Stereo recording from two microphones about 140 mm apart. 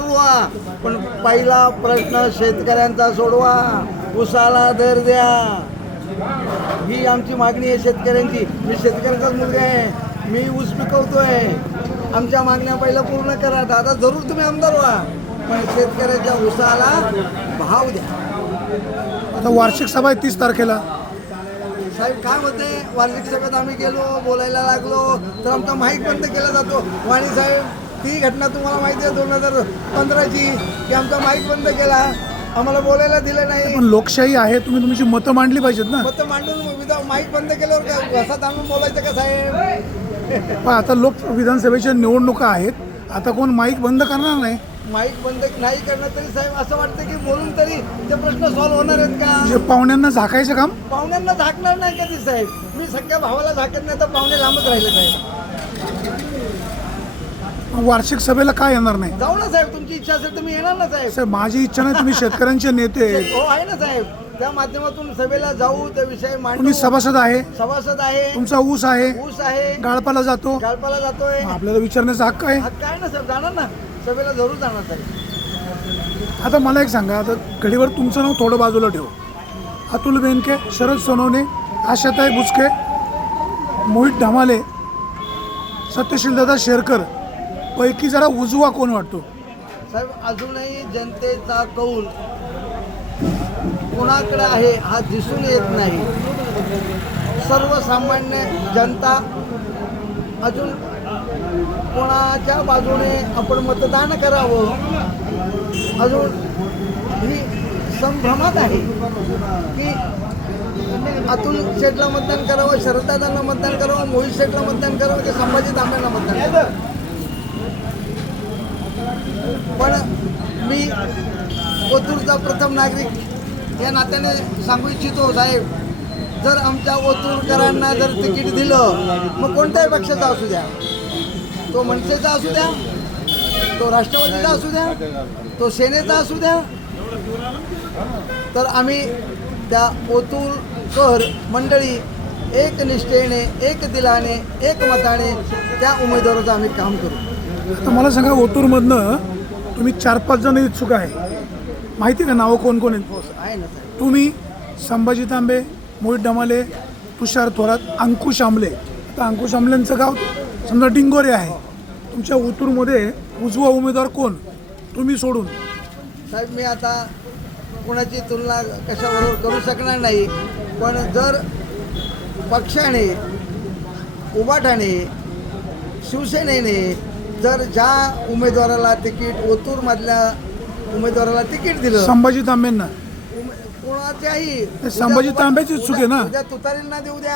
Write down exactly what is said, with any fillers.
पण पहिला प्रश्न शेतकऱ्यांचा सोडवा, उसाला दर द्या, ही आमची मागणी आहे शेतकऱ्यांची. मी शेतकऱ्याचाच मुलगा आहे, मी ऊस पिकवतोय. आमच्या मागण्या पहिला पूर्ण करा. दादा जरूर तुम्ही आमदार व्हा, पण शेतकऱ्याच्या उसाला भाव द्या. आता वार्षिक सभा आहे तीस तारखेला. साहेब काय होते, वार्षिक सभेत आम्ही गेलो, बोलायला लागलो तर आमचा माईक बंद केला जातो. वाणी साहेब ती घटना तुम्हाला माहिती आहे दोन हजार पंधराची की आमचा माईक बंद केला, आम्हाला बोलायला दिलं नाही. पण लोकशाही आहे, तुम्ही तुमची मतं मांडली पाहिजेत ना. मतं मांडून माईक बंद केल्यावर काय असं आणून बोलायचं का साहेब? पण आता लोक विधानसभेच्या निवडणुका आहेत, आता कोण माईक बंद करणार नाही. माईक बंद नाही करणार तरी साहेब असं वाटतं की बोलून तरी ते प्रश्न सॉल्व्ह होणार आहेत का? पाहुण्यांना झाकायचं काम. पाहुण्यांना झाकणार नाही कधी साहेब. मी सगळ्या भावाला झाकत नाही तर पाहुणे लांबच राहिले साहेब. वार्षिक सभेला काय येणार नाही? जाऊ ना साहेब, तुमची इच्छा असेल तर मी येणार ना साहेब. साहेब माझी इच्छा नाही, तुम्ही शेतकऱ्यांचे नेते हो आहे ना साहेब, त्या माध्यमातून सभेला जाऊ, त्या विषय मांडू. तुम्ही सभासद आहे, सभासद आहे, तुमचा ऊस आहे, ऊस आहे, गाळपाला जातो, गाळपाला जातोय, आपल्याला विचारण्याचा हक्क आहे. हक्क आहे ना साहेब, जाणार ना सभेला, जरूर जाणार साहेब. आता मला एक सांगा, आता घडीवर तुमचं नाव थोडं बाजूला ठेव. अतुल बेनके, शरद सोनवणे, आशाताई बुचके, मोहित ढमाले, सत्यशील दादा शेरकर पैकी जरा उजवा कोण वाटतो साहेब? अजूनही जनतेचा कौल कोणाकडे आहे हा दिसून येत नाही. सर्वसामान्य जनता अजून कोणाच्या बाजूने आपण मतदान करावं अजून ही संभ्रमात आहे की अतुल शेठला मतदान करावं, शरददादांना मतदान करावं, मोहित शेठला मतदान करावं की संभाजी तांब्यांना मतदान करावं. पण मी ओतूरचा प्रथम नागरिक या नात्याने सांगू इच्छितो साहेब, जर आमच्या ओतूरकरांना जर तिकीट दिलं मग कोणत्याही पक्षाचा असू द्या, तो मनसेचा असू द्या, तो राष्ट्रवादीचा असू द्या, तो सेनेचा असू द्या, तर आम्ही त्या ओतूरकर मंडळी एक निष्ठेने, एक दिलाने, एक मताने त्या उमेदवाराचं आम्ही काम करू. आता मला सांगा, ओतूरमधनं तुम्ही चार पाच जण इच्छुक आहे, माहिती का नावं कोण कोण आहे ना? तुम्ही, संभाजी तांबे, मोहित ढमाले, तुषार थोरात, अंकुश आमले. आता अंकुश आमलेंचं गाव समजा डिंगोरे आहे. तुमच्या ओतूरमध्ये उजवा उमेदवार कोण तुम्ही सोडून? साहेब मी आता कोणाची तुलना कशाबरोबर करू शकणार नाही, पण जर पक्षाने, उभाटाने, शिवसेनेने जर ज्या उमेदवाराला तिकीट, ओतूरमधल्या उमेदवाराला तिकीट दिलं, संभाजी तांबेंना, कोणाच्याही, संभाजी तांबेच इच्छुक आहे ना, उद्या तुतारींना देऊ द्या.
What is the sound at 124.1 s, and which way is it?
Speech, 35° left (ahead or behind).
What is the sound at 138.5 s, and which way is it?
Speech, 35° left (ahead or behind).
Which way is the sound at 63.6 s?
45° left (ahead or behind).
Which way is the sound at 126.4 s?
35° left (ahead or behind).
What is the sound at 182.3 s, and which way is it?
A man's voice, 5° left (ahead or behind).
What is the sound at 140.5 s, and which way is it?
A man's voice, 35° left (ahead or behind).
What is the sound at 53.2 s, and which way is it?
Speech, 50° left (ahead or behind).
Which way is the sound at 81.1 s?
35° left (ahead or behind).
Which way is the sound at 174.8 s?
35° left (ahead or behind).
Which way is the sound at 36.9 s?
40° left (ahead or behind).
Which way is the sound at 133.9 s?
40° left (ahead or behind).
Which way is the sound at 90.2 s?
60° left (ahead or behind).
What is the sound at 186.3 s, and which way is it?
A man's voice, 35° left (ahead or behind).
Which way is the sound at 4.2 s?
65° left (ahead or behind).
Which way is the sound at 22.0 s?
35° left (ahead or behind).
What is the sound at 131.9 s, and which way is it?
Speech, 35° left (ahead or behind).